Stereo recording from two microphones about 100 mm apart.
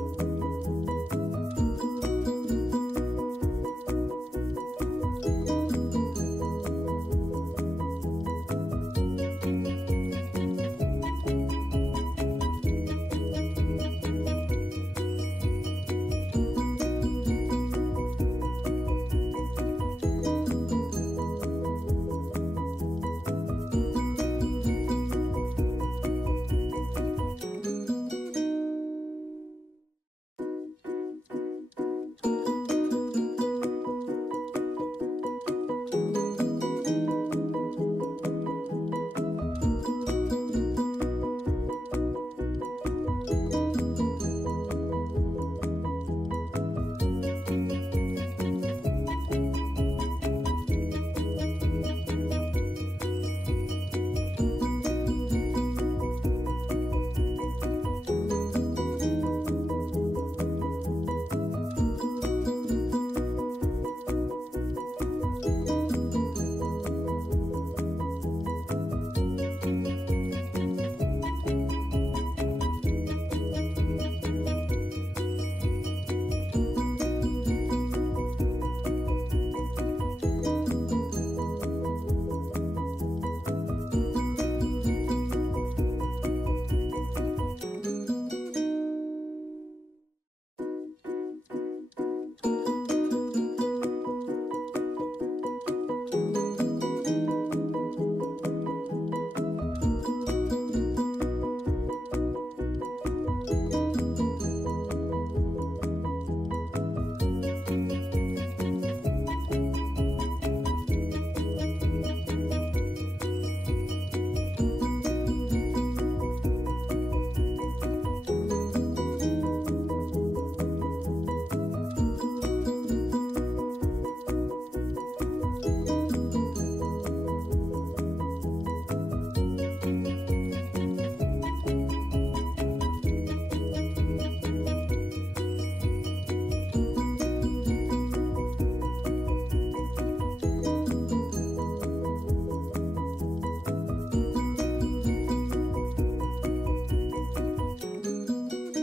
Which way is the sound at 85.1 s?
Centre (ahead or behind).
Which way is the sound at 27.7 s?
5° left (ahead or behind).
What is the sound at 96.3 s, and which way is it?
Music, 5° left (ahead or behind).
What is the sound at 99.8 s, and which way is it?
Music, 5° left (ahead or behind).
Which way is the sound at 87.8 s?
5° left (ahead or behind).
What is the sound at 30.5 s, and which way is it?
Music, 20° right (ahead or behind).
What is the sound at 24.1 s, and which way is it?
Music, centre (ahead or behind).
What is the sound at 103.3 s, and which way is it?
Music, centre (ahead or behind).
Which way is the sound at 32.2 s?
5° left (ahead or behind).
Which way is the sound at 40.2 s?
Centre (ahead or behind).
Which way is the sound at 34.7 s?
5° left (ahead or behind).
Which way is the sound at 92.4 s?
10° left (ahead or behind).